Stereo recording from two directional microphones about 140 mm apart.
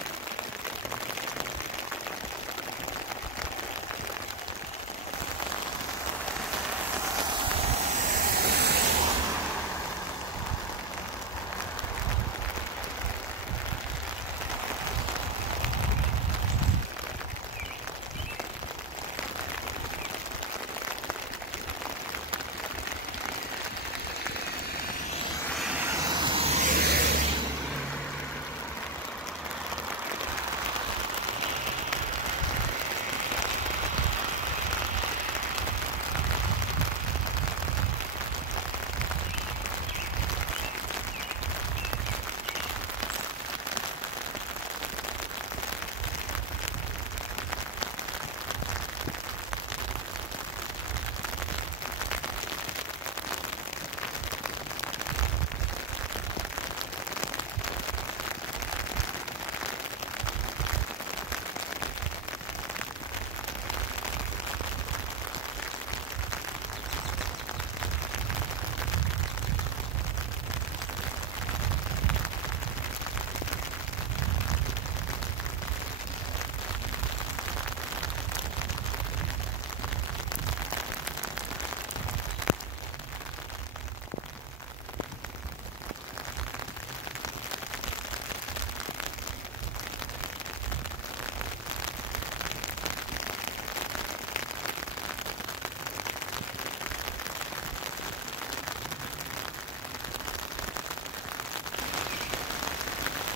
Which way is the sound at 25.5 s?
Centre (ahead or behind).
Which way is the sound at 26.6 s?
90° right.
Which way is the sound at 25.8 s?
20° right (ahead or behind).